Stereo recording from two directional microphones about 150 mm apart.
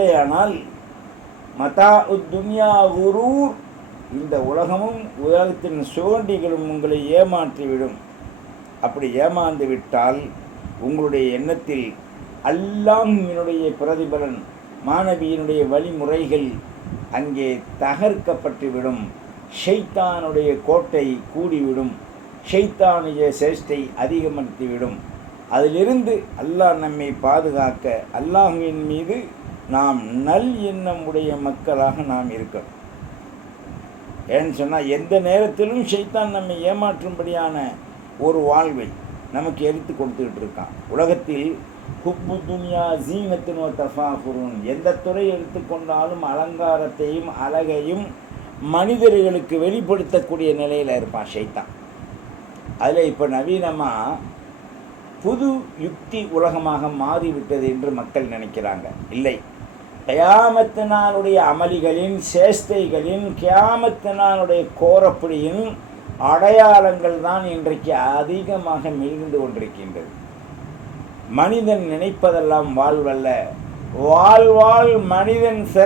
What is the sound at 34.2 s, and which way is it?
Speech, 65° right (ahead or behind).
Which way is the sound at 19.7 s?
55° right (ahead or behind).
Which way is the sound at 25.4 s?
55° right (ahead or behind).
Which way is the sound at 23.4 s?
55° right (ahead or behind).